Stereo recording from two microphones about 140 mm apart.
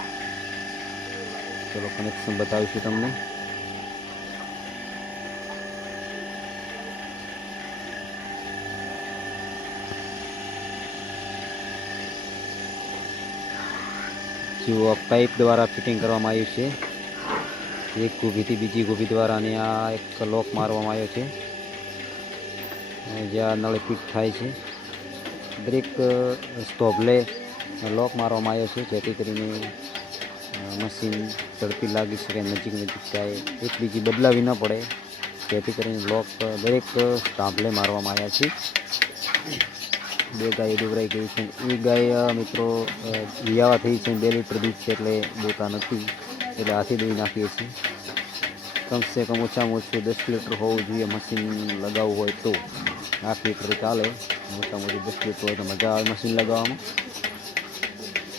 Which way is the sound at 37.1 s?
10° left (ahead or behind).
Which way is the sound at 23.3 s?
5° right (ahead or behind).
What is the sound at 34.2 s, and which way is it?
Rub, 5° left (ahead or behind).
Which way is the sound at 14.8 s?
Centre (ahead or behind).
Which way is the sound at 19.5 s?
5° right (ahead or behind).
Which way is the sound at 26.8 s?
10° left (ahead or behind).